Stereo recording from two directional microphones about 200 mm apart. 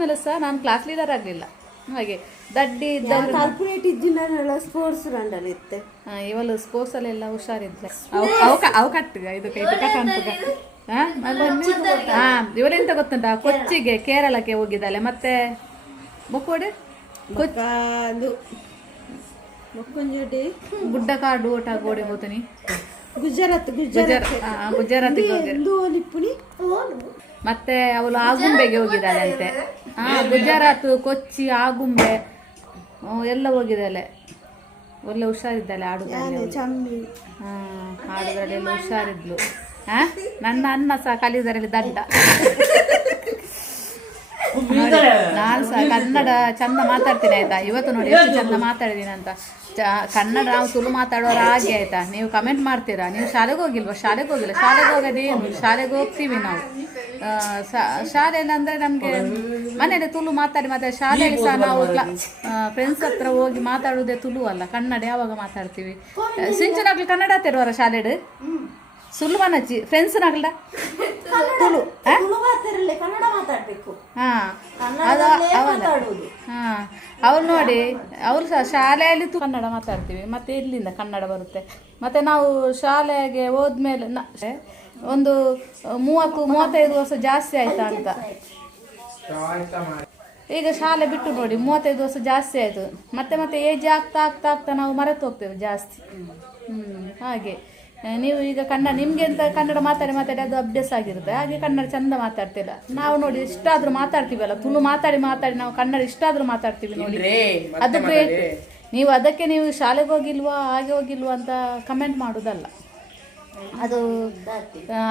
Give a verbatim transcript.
ಆಮೇಲೆ ಸಹ ನಾನು ಕ್ಲಾಸ್ ಲೀಡರ್ ಆಗಲಿಲ್ಲ. ಹಾಗೆ ದಡ್ಡಿ ಕಾಲ್ಕುಲೇಟ್ ಇದ್ದಿಲ್ಲ ಸ್ಪೋರ್ಟ್ಸ್ ರಂಡಲ್ಲಿ ಇತ್ತೆ. ಇವಳು ಸ್ಪೋರ್ಟ್ಸ್ ಅಲ್ಲೆಲ್ಲ ಹುಷಾರಿದ್ರೆ ಅವು ಕಟ್ಟುಗ ಇದು ಕೈ ಕಟ್ಟುಗ. ಹಾ ಇವಳೆಂತ ಗೊತ್ತುಂಟ, ಕೊಚ್ಚಿಗೆ ಕೇರಳಕ್ಕೆ ಹೋಗಿದ್ದಾಳೆ. ಮತ್ತೆ ಬೊಕ್ಕೋಡೆ ಗುಡ್ಡಕಾಡು ಓಟ ಗೋಡೆ ಹೋಗ್ತೀನಿ ಗುಜರಾತ್ ಗುಜರಾತ್ ಗುಜರಾತಿಗೆ ಹೋಗಿ. ಮತ್ತೆ ಅವಳು ಆಗುಂಬೆಗೆ ಹೋಗಿದ್ದಾಳೆ ಅಂತೆ. ಹಾ ಗುಜರಾತ್, ಕೊಚ್ಚಿ, ಆಗುಂಬೆ ಎಲ್ಲ ಹೋಗಿದ್ದಾಳೆ. ಒಳ್ಳೆ ಹುಷಾರಿದ್ದಾಳೆ ಆಡುದ್ರಲ್ಲಿ. ಹಾ ಆಡುದ್ರಲ್ಲಿ ಎಲ್ಲ ಹುಷಾರಿದ್ಲು. ಹಾ ನನ್ನ ಅನ್ನ ಸಹ ಕಲಿಯುವುದರಲ್ಲಿ ದಡ್ಡ. ನಾನು ಸಹ ಕನ್ನಡ ಚಂದ ಮಾತಾಡ್ತೀನಿ ಆಯ್ತಾ. ಇವತ್ತು ನೋಡಿ ಎಷ್ಟು ಚಂದ ಮಾತಾಡಿದೀನಿ ಅಂತ. ಕನ್ನಡ ನಾವು ಸುಳ್ಳು ಮಾತಾಡೋರು ಹಾಗೆ ಆಯ್ತಾ. ನೀವು ಕಮೆಂಟ್ ಮಾಡ್ತೀರಾ, ನೀವು ಶಾಲೆಗೆ ಹೋಗಿಲ್ವಾ? ಶಾಲೆಗೆ ಹೋಗಿಲ್ಲ. ಶಾಲೆಗೆ ಹೋಗೋದೇನು, ಶಾಲೆಗೆ ಹೋಗ್ತೀವಿ ನಾವು. ಶಾಲೆಯಲ್ಲಿ ಅಂದರೆ ನಮಗೆ ಮನೇಲಿ ತುಳು ಮಾತಾಡಿ ಮಾತಾಡಿ ಶಾಲೆಯಲ್ಲಿ ಸಹ ನಾವು ಫ್ರೆಂಡ್ಸ್ ಹತ್ರ ಹೋಗಿ ಮಾತಾಡೋದೇ ತುಳು ಅಲ್ಲ, ಕನ್ನಡ ಯಾವಾಗ ಮಾತಾಡ್ತೀವಿ. ಸಿಂಚನಾಗ್ಲಿ ಕನ್ನಡ ತೆರುವಾರ ಶಾಲೆಡ್ ಸುಳ್ಳು ಮನಚ್ಚಿ ಫ್ರೆಂಡ್ಸ್ನಾಗಲ್ಲ ತುಳು. ಹಾಂ ಅದು ಹಾಂ ಅವ್ರು ನೋಡಿ ಅವ್ರು ಸಹ ಶಾಲೆಯಲ್ಲಿ ಕನ್ನಡ ಮಾತಾಡ್ತೀವಿ. ಮತ್ತೆ ಎಲ್ಲಿಂದ ಕನ್ನಡ ಬರುತ್ತೆ? ಮತ್ತು ನಾವು ಶಾಲೆಗೆ ಹೋದ್ಮೇಲೆ ಒಂದು ಮೂವತ್ತು ಮೂವತ್ತೈದು ವರ್ಷ ಜಾಸ್ತಿ ಆಯ್ತಾ ಅಂತ. ಈಗ ಶಾಲೆ ಬಿಟ್ಟು ನೋಡಿ ಮೂವತ್ತೈದು ವರ್ಷ ಜಾಸ್ತಿ ಆಯಿತು. ಮತ್ತೆ ಮತ್ತೆ ಏಜ್ ಆಗ್ತಾ ಆಗ್ತಾ ಆಗ್ತಾ ನಾವು ಮರೆತು ಹೋಗ್ತೇವೆ ಜಾಸ್ತಿ. ಹ್ಞೂ ಹಾಗೆ ನೀವು ಈಗ ಕನ್ನಡ ನಿಮಗೆ ಅಂತ ಕನ್ನಡ ಮಾತಾಡಿ ಮಾತಾಡಿ ಅದು ಅಭ್ಯಾಸ ಆಗಿರುತ್ತೆ. ಹಾಗೆ ಕನ್ನಡ ಚಂದ ಮಾತಾಡ್ತಿಲ್ಲ. ನಾವು ನೋಡಿ ಇಷ್ಟಾದರೂ ಮಾತಾಡ್ತೀವಲ್ಲ, ತುಳು ಮಾತಾಡಿ ಮಾತಾಡಿ ನಾವು ಕನ್ನಡ ಇಷ್ಟಾದರೂ ಮಾತಾಡ್ತೀವಿ ನೋಡಿ, ಅದು ಗ್ರೇಟ್. ನೀವು ಅದಕ್ಕೆ ನೀವು ಶಾಲೆಗೆ ಹೋಗಿಲ್ವಾ ಹಾಗೆ ಹೋಗಿಲ್ವಾ ಅಂತ ಕಮೆಂಟ್ ಮಾಡೋದಲ್ಲ. ಅದು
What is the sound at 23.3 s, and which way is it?
A woman's voice, 25° left (ahead or behind).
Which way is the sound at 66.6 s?
Centre (ahead or behind).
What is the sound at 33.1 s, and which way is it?
Speech, 10° right (ahead or behind).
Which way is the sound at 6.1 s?
Centre (ahead or behind).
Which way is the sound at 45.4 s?
Centre (ahead or behind).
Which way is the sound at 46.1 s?
Centre (ahead or behind).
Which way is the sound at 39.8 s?
10° right (ahead or behind).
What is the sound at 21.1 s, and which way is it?
A woman's voice, centre (ahead or behind).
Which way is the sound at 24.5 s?
5° right (ahead or behind).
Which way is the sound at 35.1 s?
10° right (ahead or behind).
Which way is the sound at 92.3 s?
Centre (ahead or behind).